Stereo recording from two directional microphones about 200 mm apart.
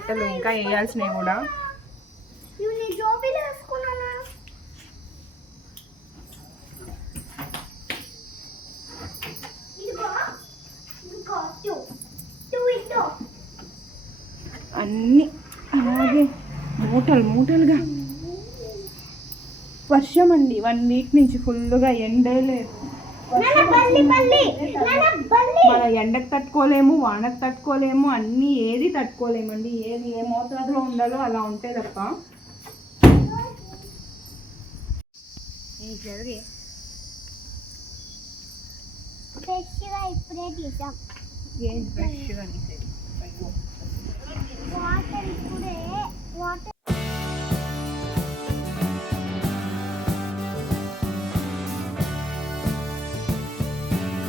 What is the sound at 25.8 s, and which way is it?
Speech, 20° left (ahead or behind).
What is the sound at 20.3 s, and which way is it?
Speech, centre (ahead or behind).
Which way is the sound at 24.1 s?
30° right (ahead or behind).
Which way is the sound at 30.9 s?
5° left (ahead or behind).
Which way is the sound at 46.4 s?
Centre (ahead or behind).